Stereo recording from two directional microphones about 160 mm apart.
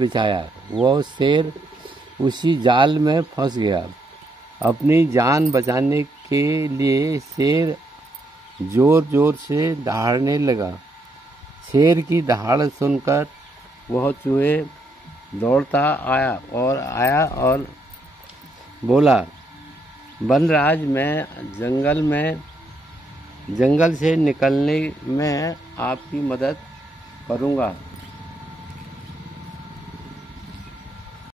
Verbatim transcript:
बिछाया, वो शेर उसी जाल में फंस गया। अपनी जान बचाने के लिए शेर जोर जोर से दहाड़ने लगा। शेर की दहाड़ सुनकर वह चूहे दौड़ता आया और आया और बोला, वनराज, मैं जंगल में जंगल से निकलने में आपकी मदद करूँगा।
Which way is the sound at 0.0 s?
30° right (ahead or behind).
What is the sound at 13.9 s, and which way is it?
Speech, 15° left (ahead or behind).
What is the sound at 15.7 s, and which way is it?
Speech, 10° left (ahead or behind).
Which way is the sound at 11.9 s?
20° right (ahead or behind).